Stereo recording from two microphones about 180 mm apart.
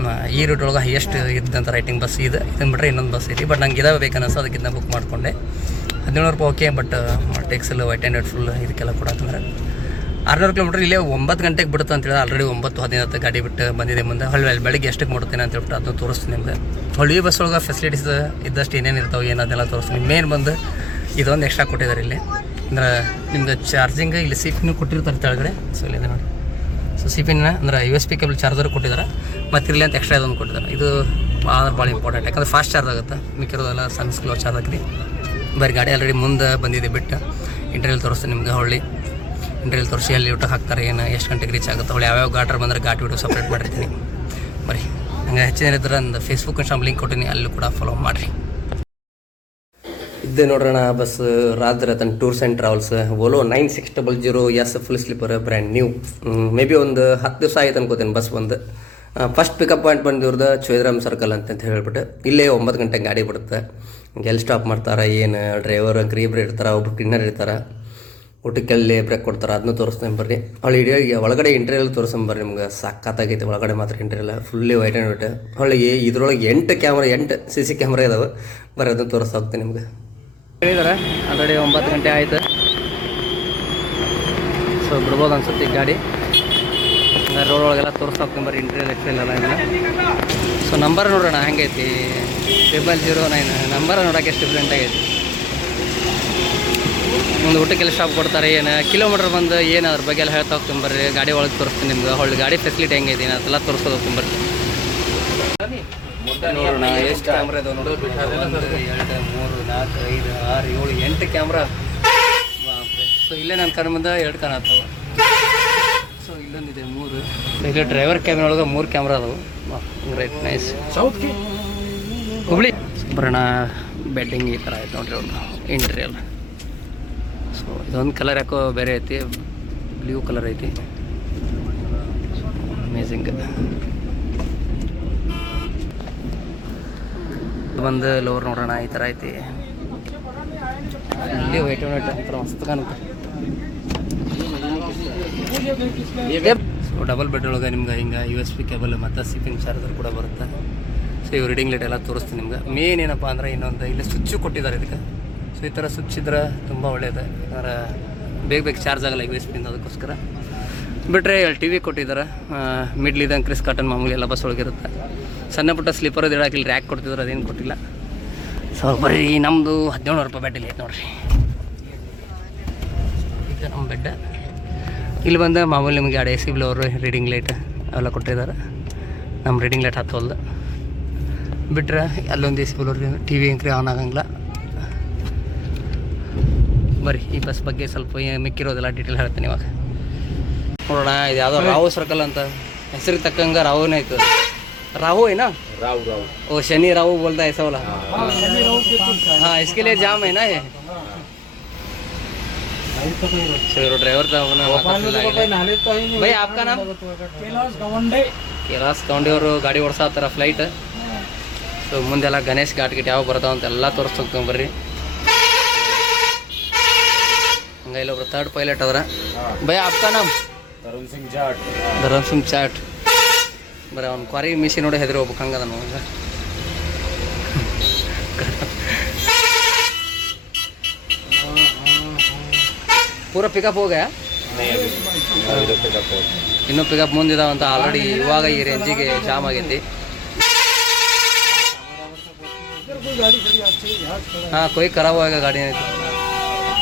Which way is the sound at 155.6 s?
10° left (ahead or behind).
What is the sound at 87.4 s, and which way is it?
Speech, 20° right (ahead or behind).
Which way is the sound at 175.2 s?
5° right (ahead or behind).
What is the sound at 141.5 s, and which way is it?
Speech, 5° left (ahead or behind).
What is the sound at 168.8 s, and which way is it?
Speech, 5° right (ahead or behind).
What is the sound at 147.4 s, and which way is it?
Speech, 20° left (ahead or behind).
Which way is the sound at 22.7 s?
Centre (ahead or behind).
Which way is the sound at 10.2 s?
5° right (ahead or behind).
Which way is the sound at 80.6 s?
35° right (ahead or behind).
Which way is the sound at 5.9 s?
5° right (ahead or behind).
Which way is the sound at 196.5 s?
5° right (ahead or behind).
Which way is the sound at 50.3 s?
15° left (ahead or behind).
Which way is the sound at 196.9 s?
20° right (ahead or behind).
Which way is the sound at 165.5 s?
Centre (ahead or behind).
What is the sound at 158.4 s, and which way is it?
Speech, centre (ahead or behind).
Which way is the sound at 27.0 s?
10° left (ahead or behind).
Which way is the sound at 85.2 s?
20° right (ahead or behind).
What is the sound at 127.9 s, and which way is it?
Speech, centre (ahead or behind).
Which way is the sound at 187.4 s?
5° right (ahead or behind).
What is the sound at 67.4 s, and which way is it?
Speech, 15° left (ahead or behind).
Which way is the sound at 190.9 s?
Centre (ahead or behind).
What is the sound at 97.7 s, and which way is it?
Speech, centre (ahead or behind).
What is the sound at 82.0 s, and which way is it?
Speech, 20° right (ahead or behind).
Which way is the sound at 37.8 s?
10° left (ahead or behind).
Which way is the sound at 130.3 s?
10° left (ahead or behind).